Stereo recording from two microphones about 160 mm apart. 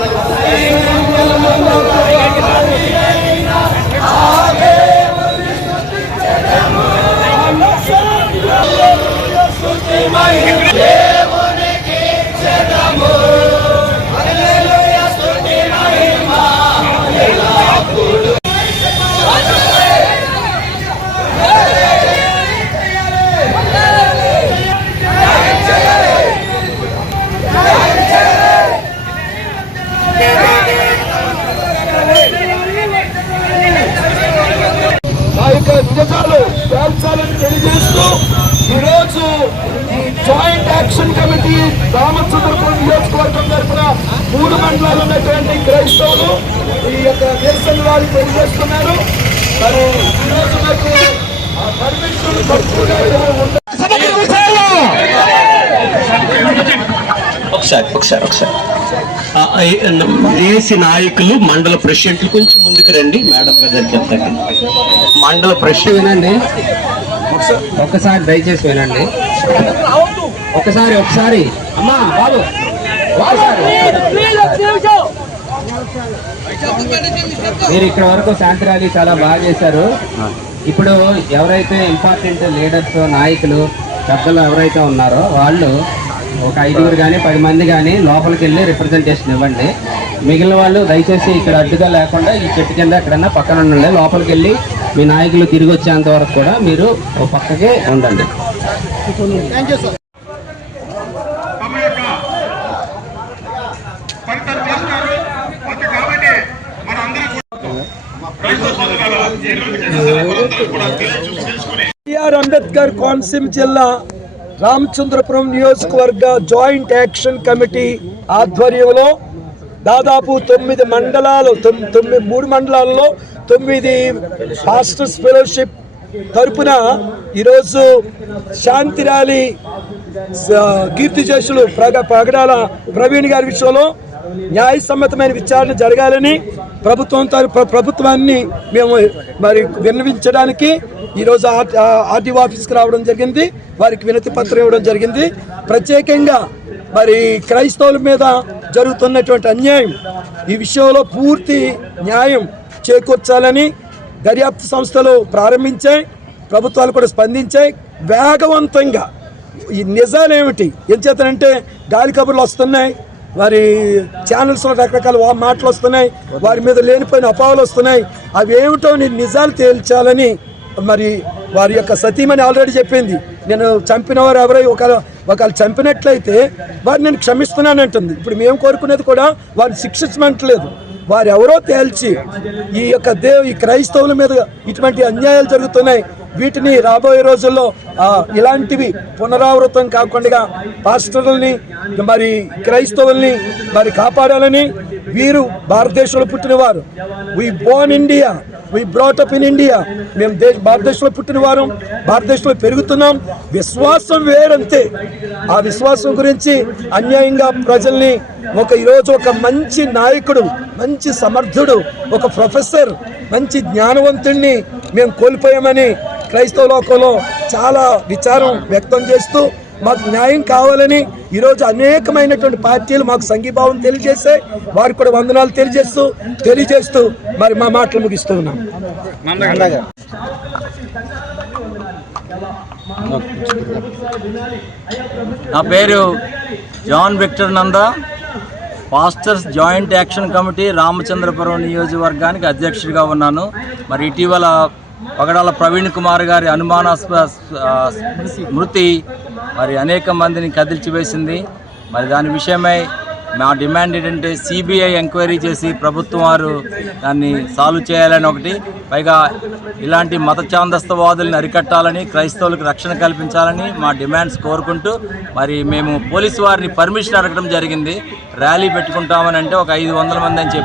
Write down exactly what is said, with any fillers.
తెలియజేస్తూ ఈరోజు ఈ జాయింట్ యాక్షన్ కమిటీ రామచంద్రపురం నియోజకవర్గం తరఫున మూడు మండలాలు ఉన్నటువంటి క్రైస్తవులు ఈ యొక్క నిరసన ర్యాలీ తెలియజేస్తున్నారు. మరి ఈరోజు నాకు పర్మిషన్ ఒకసారి ఒకసారి ఒకసారి దేశీ నాయకులు మండల ప్రెసిడెంట్లు కొంచెం ముందుకు రండి. మేడం గారు చెప్తాను. మండల ప్రెసిడెంట్ వినండి, ఒకసారి దయచేసి వినండి. ఒకసారి ఒకసారి అమ్మా బాబు మీరు ఇక్కడ వరకు శాంతి ర్యాలీ చాలా బాగా చేశారు. ఇప్పుడు ఎవరైతే ఇంపార్టెంట్ లీడర్స్ నాయకులు పెద్దలు ఎవరైతే ఉన్నారో వాళ్ళు ఒక ఐదుగురు కానీ పది మంది కానీ లోపలికి వెళ్ళి రిప్రజెంటేషన్ ఇవ్వండి. మిగిలిన వాళ్ళు దయచేసి ఇక్కడ అడ్డుగా లేకుండా ఈ చెట్టు కింద ఎక్కడన్నా పక్కన ఉండండి. లోపలికి వెళ్ళి మీ నాయకులు తిరిగి వచ్చేంత వరకు కూడా మీరు ఒక పక్కకే ఉండండి. బిఆర్ అంబేద్కర్ కోనసీమ జిల్లా రామచంద్రపురం నియోజకవర్గ జాయింట్ యాక్షన్ కమిటీ ఆధ్వర్యంలో దాదాపు తొమ్మిది మండలాలు తొమ్మిది మూడు మండలాల్లో తొమ్మిది పాస్టర్స్ ఫెలోషిప్ తరపున ఈరోజు శాంతి ర్యాలీ కీర్తి చేసులు పగడాల ప్రవీణ్ గారి విషయంలో న్యాయసమ్మతమైన విచారణ జరగాలని ప్రభుత్వం ప్రభుత్వాన్ని మేము మరి విన్నవించడానికి ఈరోజు ఆర్టీఓ ఆఫీస్కి రావడం జరిగింది. వారికి వినతి పత్రం ఇవ్వడం జరిగింది. ప్రత్యేకంగా మరి క్రైస్తవుల మీద జరుగుతున్నటువంటి అన్యాయం ఈ విషయంలో పూర్తి న్యాయం చేకూర్చాలని దర్యాప్తు సంస్థలు ప్రారంభించాయి. ప్రభుత్వాలు కూడా స్పందించాయి. వేగవంతంగా ఈ నిజాలు ఏమిటి ఏం చేతనంటే గాలి కబుర్లు వస్తున్నాయి, వారి ఛానల్స్లో రకరకాల మాటలు వస్తున్నాయి, వారి మీద లేనిపోయిన అపోహలు వస్తున్నాయి. అవి ఏమిటో నేను నిజాలు తేల్చాలని మరి వారి యొక్క సతీమణి ఆల్రెడీ చెప్పింది. నేను చంపిన వారు ఎవరై ఒక ఒకళ్ళు చంపినట్లయితే వారు నేను క్షమిస్తున్నాను అంటుంది. ఇప్పుడు మేము కోరుకునేది కూడా వారిని శిక్షించమంటలేదు, వారు ఎవరో తేల్చి ఈ యొక్క దేవు ఈ క్రైస్తవుల మీద ఇటువంటి అన్యాయాలు జరుగుతున్నాయి, వీటిని రాబోయే రోజుల్లో ఇలాంటివి పునరావృతం కాకుండా పాస్టర్లని మరి క్రైస్తవుల్ని మరి కాపాడాలని. వీరు భారతదేశంలో పుట్టినవారు. We Born India, we brought up in India. మేము దేశ భారతదేశంలో పుట్టినవారు, భారతదేశంలో పెరుగుతున్నాం. విశ్వాసం వేరంతే. ఆ విశ్వాసం గురించి అన్యాయంగా ప్రజల్ని ఒక ఈరోజు ఒక మంచి నాయకుడు, మంచి సమర్థుడు, ఒక ప్రొఫెసర్, మంచి జ్ఞానవంతుడిని మేము కోల్పోయామని క్రైస్తవ లోకంలో చాలా విచారం వ్యక్తం చేస్తూ మాకు న్యాయం కావాలని ఈరోజు అనేకమైనటువంటి పార్టీలు మాకు సంఘీభావం తెలియజేస్తే వారికి కూడా వందనాలు తెలియజేస్తూ తెలియజేస్తూ మరి మా మాటలు ముగిస్తూ ఉన్నాం. నా పేరు John Victor Nanda, pastors joint action committee Ramachandrapuram నియోజకవర్గానికి అధ్యక్షుడిగా ఉన్నాను. మరి ఇటీవల పగడాల ప్రవీణ్ కుమార్ గారి అనుమానాస్పద మృతి మరి అనేక మందిని కదిల్చివేసింది. మరి దాని విషయమై మా డిమాండ్ ఏంటంటే సిబిఐ ఎంక్వైరీ చేసి ప్రభుత్వం వారు దాన్ని సాల్వ్ చేయాలని ఒకటి, పైగా ఇలాంటి మత ఛాందస్తవాదులను అరికట్టాలని, క్రైస్తవులకు రక్షణ కల్పించాలని మా డిమాండ్స్ కోరుకుంటూ మరి మేము పోలీసు వారిని పర్మిషన్ అడగడం జరిగింది. ర్యాలీ పెట్టుకుంటామని అంటే ఒక ఐదు వందల మంది అని చెప్పి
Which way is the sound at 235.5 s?
Centre (ahead or behind).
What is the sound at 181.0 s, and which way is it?
A man's voice, 15° right (ahead or behind).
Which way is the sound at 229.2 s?
90° right.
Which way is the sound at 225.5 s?
10° right (ahead or behind).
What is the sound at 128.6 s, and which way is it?
A man's voice, 10° right (ahead or behind).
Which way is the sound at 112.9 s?
10° right (ahead or behind).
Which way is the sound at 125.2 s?
10° right (ahead or behind).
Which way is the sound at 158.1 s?
15° right (ahead or behind).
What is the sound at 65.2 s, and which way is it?
Speech, 15° right (ahead or behind).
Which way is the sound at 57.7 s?
45° right (ahead or behind).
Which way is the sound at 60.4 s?
85° right.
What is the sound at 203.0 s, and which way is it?
A man's voice, 15° right (ahead or behind).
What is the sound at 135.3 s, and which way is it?
A man's voice, 5° right (ahead or behind).